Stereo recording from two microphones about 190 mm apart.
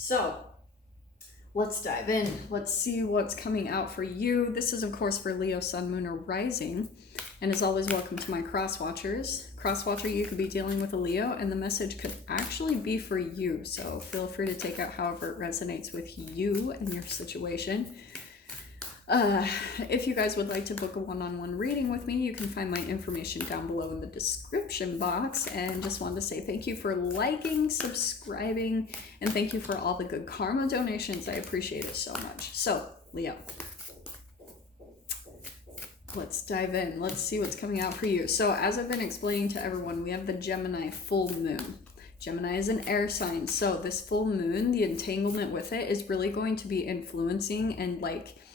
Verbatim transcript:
So let's dive in. Let's see what's coming out for you. This is, of course, for Leo, Sun, Moon, or Rising. And as always, welcome to my cross watchers. Cross watcher, you could be dealing with a Leo, and the message could actually be for you. So feel free to take out however it resonates with you and your situation. Uh, if you guys would like to book a one-on-one reading with me, you can find my information down below in the description box. And just wanted to say thank you for liking, subscribing, and thank you for all the good karma donations. I appreciate it so much. So, Leo, let's dive in. Let's see what's coming out for you. So, as I've been explaining to everyone, we have the Gemini full moon. Gemini is an air sign. So, this full moon, the entanglement with it is really going to be influencing and like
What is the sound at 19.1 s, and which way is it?
A woman's voice, 55° left (ahead or behind).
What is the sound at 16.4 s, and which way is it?
A woman's voice, 55° left (ahead or behind).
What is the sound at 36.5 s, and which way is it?
Speech, 55° left (ahead or behind).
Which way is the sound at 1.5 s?
50° left (ahead or behind).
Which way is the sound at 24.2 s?
55° left (ahead or behind).